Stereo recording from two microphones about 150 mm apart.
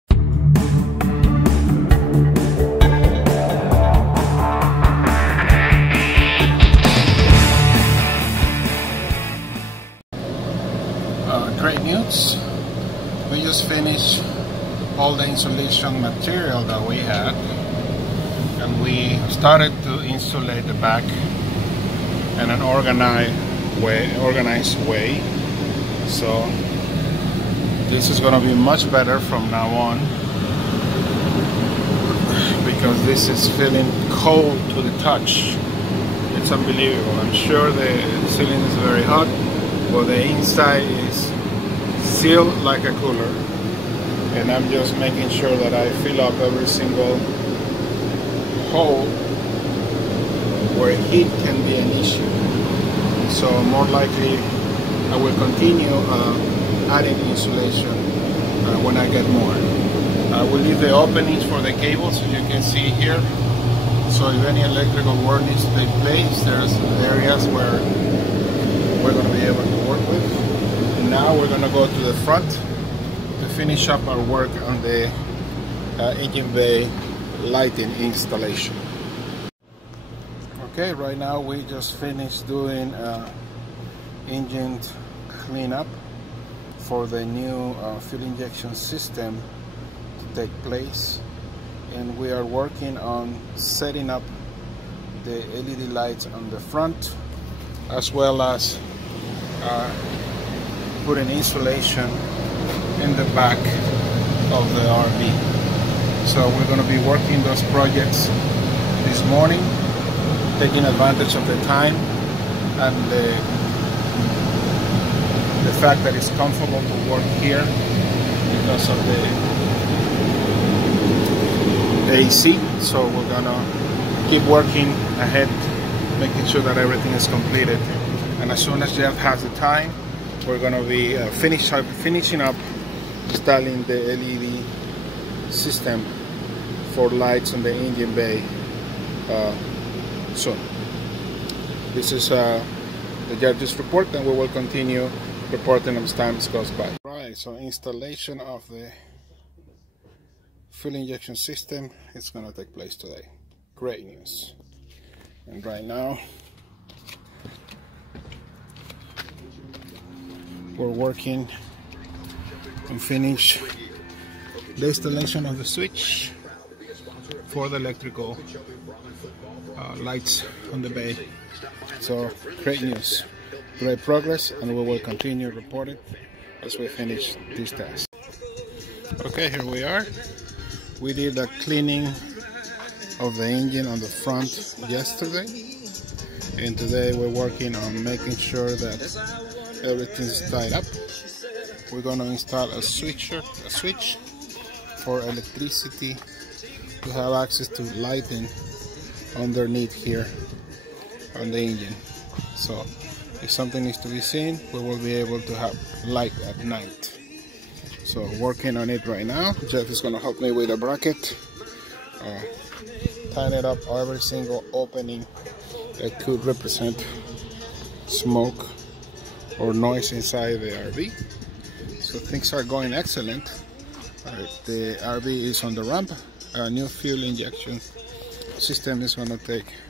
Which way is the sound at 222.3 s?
10° right (ahead or behind).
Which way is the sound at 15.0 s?
30° right (ahead or behind).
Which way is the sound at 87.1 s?
15° right (ahead or behind).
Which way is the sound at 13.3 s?
25° right (ahead or behind).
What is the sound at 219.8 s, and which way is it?
Speech, 20° right (ahead or behind).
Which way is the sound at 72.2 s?
20° right (ahead or behind).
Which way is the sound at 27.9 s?
40° right (ahead or behind).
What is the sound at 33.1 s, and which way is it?
Speech, 25° right (ahead or behind).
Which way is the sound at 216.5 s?
20° right (ahead or behind).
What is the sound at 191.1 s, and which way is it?
Music, 75° left (ahead or behind).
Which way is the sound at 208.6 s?
20° right (ahead or behind).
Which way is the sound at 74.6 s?
30° right (ahead or behind).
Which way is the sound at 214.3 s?
10° right (ahead or behind).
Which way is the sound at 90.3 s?
15° right (ahead or behind).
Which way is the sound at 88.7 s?
45° right (ahead or behind).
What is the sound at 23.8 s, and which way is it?
Speech, centre (ahead or behind).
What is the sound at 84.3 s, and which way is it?
Speech, 15° right (ahead or behind).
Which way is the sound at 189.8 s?
35° right (ahead or behind).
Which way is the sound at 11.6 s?
25° right (ahead or behind).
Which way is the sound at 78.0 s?
20° right (ahead or behind).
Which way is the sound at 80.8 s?
15° right (ahead or behind).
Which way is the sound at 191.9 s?
20° right (ahead or behind).